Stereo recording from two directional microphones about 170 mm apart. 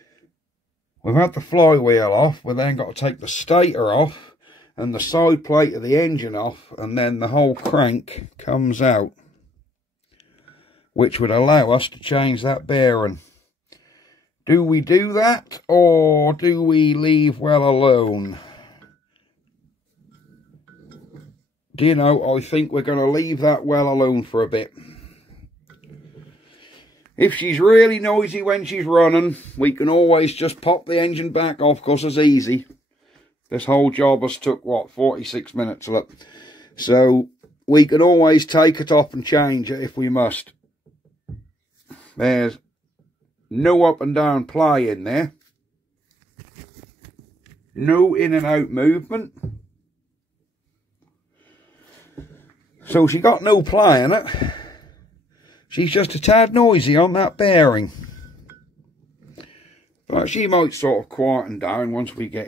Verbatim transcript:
We've had the flywheel off. We've then got to take the stator off and the side plate of the engine off, and then the whole crank comes out, which would allow us to change that bearing. Do we do that, or do we leave well alone? Do you know, I think we're going to leave that well alone for a bit. If she's really noisy when she's running, we can always just pop the engine back off, because it's easy. This whole job has took, what, forty-six minutes, look. So, we can always take it off and change it if we must. There's no up and down play in there. No in and out movement. So she got no play in it. She's just a tad noisy on that bearing. But she might sort of quieten down once we get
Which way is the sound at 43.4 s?
Centre (ahead or behind).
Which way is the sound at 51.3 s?
10° left (ahead or behind).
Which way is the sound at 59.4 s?
35° left (ahead or behind).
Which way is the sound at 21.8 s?
35° left (ahead or behind).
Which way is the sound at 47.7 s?
5° right (ahead or behind).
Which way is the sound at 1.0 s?
15° left (ahead or behind).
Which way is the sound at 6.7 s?
35° left (ahead or behind).